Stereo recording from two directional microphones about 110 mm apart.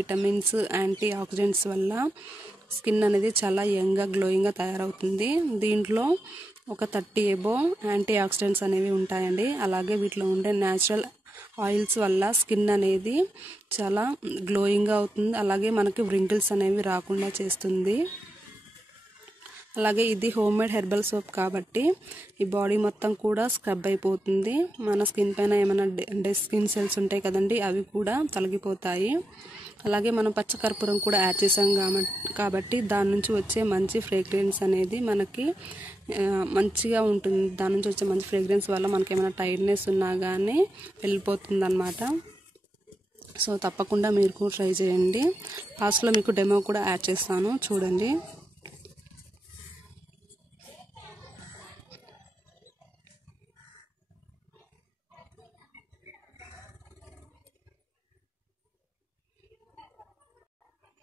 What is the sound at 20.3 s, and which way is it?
Speech, 20° right (ahead or behind).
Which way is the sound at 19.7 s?
15° right (ahead or behind).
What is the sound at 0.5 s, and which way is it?
Speech, 20° right (ahead or behind).